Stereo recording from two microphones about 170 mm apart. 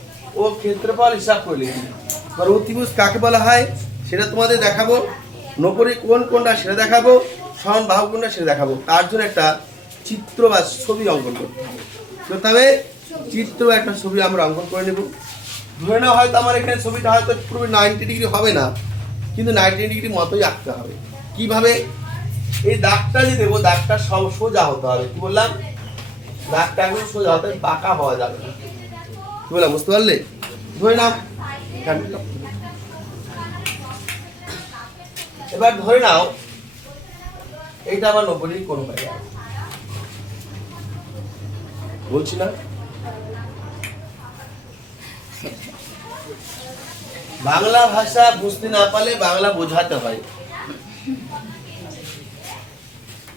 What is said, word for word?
ও ক্ষেত্রফল হিসাব করে লিখি। পরবর্তীভুজ কাকে বলা হয় সেটা তোমাদের দেখাবো, নকরি কোন কোনটা সেটা দেখাবো, সমান বাহু কোনটা সেটা দেখাবো। তার জন্য একটা চিত্র বা ছবি অঙ্কন করতে হবে। করতে হবে চিত্র বা একটা ছবি আমরা অঙ্কন করে নেব। ধরে নেওয়া হয়তো আমার এখানে ছবিটা হয়তো পুরো নাইনটি ডিগ্রি হবে না, কিন্তু নাইনটি ডিগ্রি মতোই আঁকতে হবে। কিভাবে? এই দাগটা যে দেবো দাগটা সব সোজা হতে হবে। কি বললাম? দাগটা একদম সোজা হতে হবে, বাঁকা হওয়া যাবে না। কি বললাম বুঝতে পারলে? ধরে নাও, এবার ধরে নাও এইটা আবার নব্বই ডিগ্রি কোণ হয়ে যাবে। বলছি না বাংলা ভাষা বুঝতে না পারলে বাংলা বোঝাতে হয়।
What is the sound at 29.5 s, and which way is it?
Speech, 20° right (ahead or behind).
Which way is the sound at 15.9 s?
10° right (ahead or behind).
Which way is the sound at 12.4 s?
20° right (ahead or behind).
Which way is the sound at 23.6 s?
5° right (ahead or behind).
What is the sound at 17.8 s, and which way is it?
Speech, 20° right (ahead or behind).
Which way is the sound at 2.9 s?
15° right (ahead or behind).